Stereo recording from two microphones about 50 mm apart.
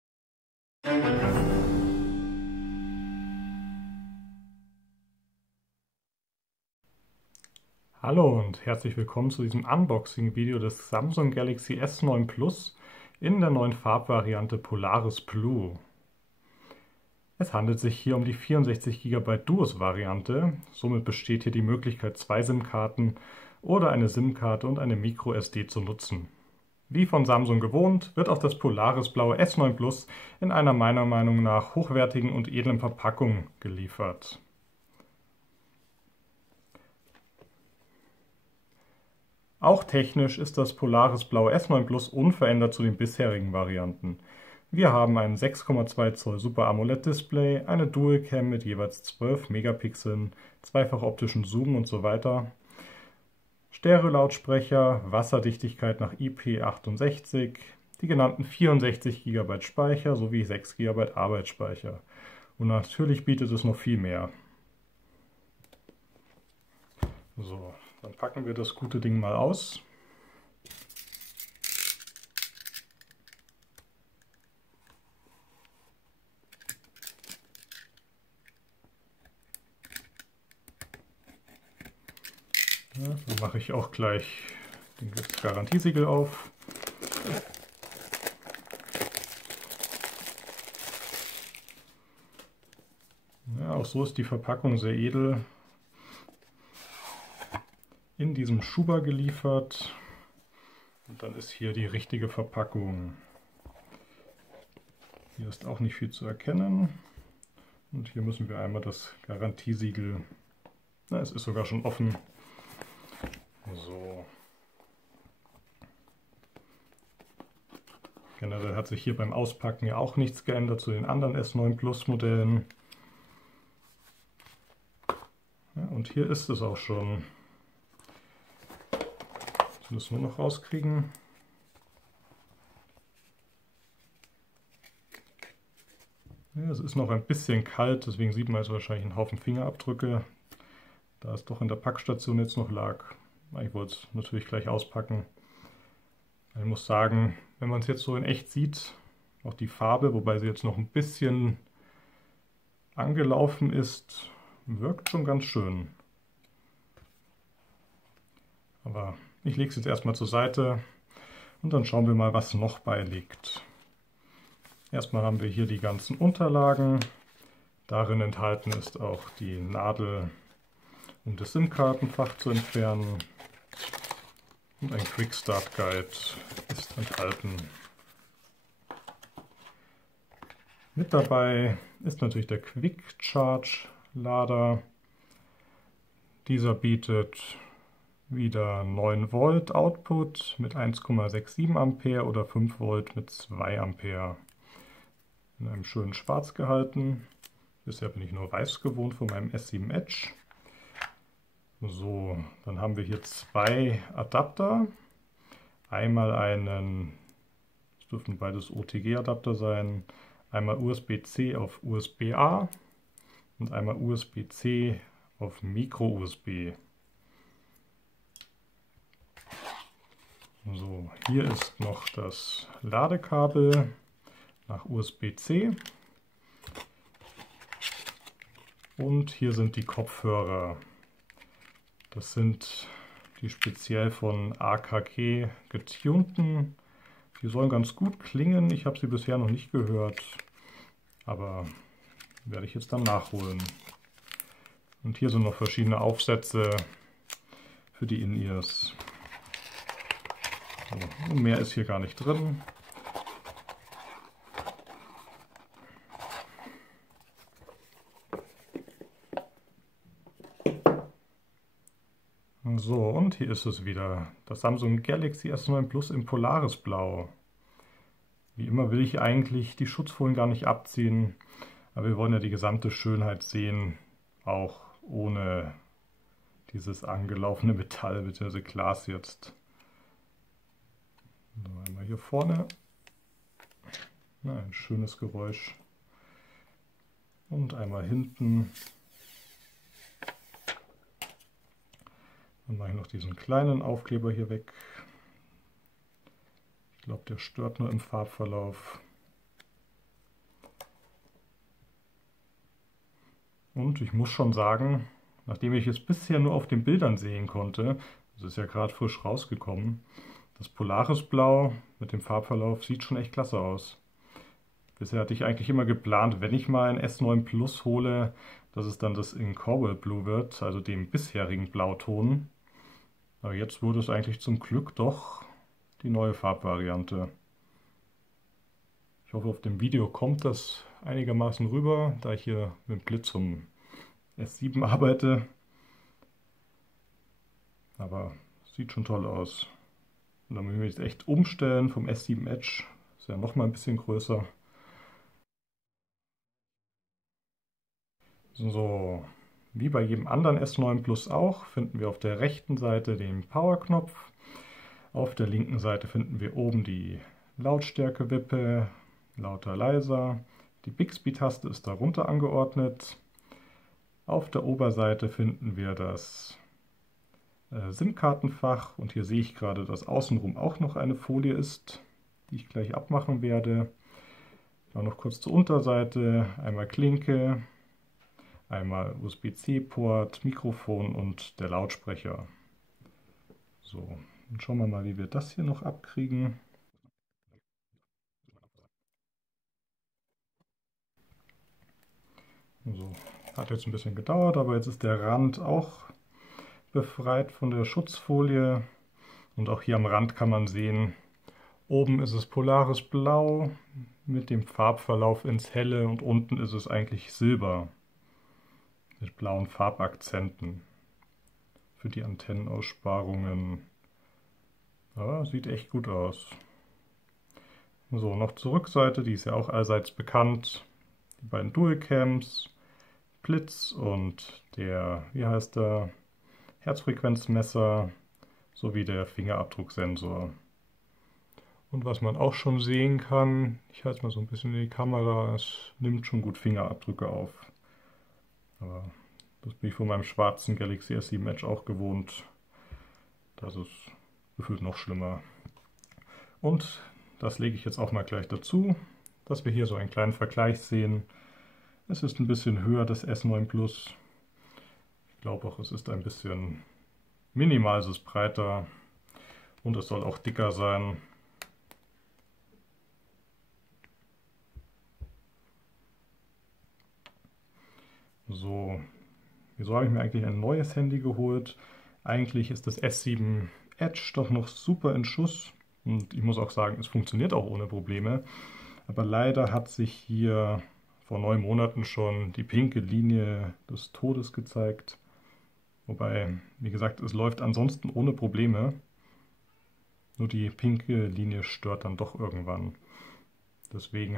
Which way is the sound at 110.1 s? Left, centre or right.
Left.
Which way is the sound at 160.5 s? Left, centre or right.
Centre.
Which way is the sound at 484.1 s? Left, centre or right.
Left.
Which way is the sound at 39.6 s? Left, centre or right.
Left.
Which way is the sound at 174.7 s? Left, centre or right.
Centre.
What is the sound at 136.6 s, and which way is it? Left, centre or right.
Speech, centre.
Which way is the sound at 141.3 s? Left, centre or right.
Left.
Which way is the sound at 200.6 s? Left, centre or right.
Left.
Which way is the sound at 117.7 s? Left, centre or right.
Left.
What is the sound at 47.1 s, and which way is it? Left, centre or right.
Speech, left.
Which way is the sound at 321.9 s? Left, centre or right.
Left.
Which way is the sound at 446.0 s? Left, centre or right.
Left.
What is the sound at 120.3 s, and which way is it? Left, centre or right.
Speech, left.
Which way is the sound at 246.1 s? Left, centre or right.
Centre.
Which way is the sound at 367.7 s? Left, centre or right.
Left.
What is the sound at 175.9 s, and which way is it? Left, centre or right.
Speech, centre.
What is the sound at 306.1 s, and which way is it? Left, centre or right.
Speech, left.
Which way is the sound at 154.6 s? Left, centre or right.
Left.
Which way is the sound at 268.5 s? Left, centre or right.
Left.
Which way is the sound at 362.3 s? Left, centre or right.
Left.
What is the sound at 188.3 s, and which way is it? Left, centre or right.
Speech, centre.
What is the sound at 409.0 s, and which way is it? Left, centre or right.
Speech, centre.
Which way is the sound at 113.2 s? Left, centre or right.
Left.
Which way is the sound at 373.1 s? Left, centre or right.
Left.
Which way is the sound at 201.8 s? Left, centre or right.
Left.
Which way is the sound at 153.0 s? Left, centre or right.
Left.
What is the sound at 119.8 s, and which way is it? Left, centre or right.
Speech, centre.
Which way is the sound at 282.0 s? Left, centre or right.
Centre.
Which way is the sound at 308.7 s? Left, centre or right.
Left.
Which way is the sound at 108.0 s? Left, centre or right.
Left.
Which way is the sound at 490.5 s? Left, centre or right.
Centre.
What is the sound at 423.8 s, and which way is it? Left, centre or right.
Speech, left.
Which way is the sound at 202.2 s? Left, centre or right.
Left.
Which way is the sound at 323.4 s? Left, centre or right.
Centre.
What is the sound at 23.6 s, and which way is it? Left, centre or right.
Speech, left.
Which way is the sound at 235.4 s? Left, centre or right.
Centre.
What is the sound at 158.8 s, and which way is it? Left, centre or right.
Speech, centre.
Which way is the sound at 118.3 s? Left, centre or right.
Centre.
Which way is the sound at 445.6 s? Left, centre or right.
Left.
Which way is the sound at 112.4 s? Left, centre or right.
Left.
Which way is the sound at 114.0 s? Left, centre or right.
Centre.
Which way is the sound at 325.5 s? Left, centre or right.
Left.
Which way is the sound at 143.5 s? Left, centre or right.
Left.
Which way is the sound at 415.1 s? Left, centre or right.
Left.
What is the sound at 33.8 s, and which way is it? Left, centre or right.
Speech, left.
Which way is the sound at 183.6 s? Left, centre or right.
Left.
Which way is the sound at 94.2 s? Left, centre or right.
Centre.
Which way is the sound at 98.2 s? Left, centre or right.
Centre.